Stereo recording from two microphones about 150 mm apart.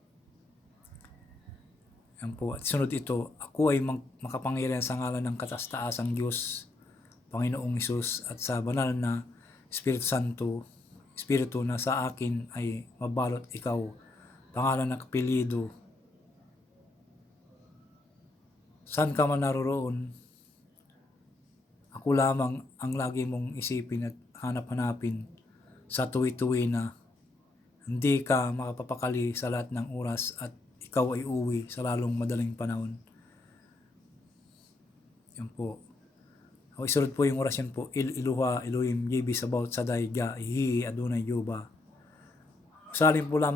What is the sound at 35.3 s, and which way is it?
Speech, 10° left (ahead or behind).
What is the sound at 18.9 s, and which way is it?
Speech, 15° left (ahead or behind).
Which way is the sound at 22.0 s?
20° left (ahead or behind).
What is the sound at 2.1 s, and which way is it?
Speech, 15° left (ahead or behind).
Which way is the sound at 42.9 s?
15° left (ahead or behind).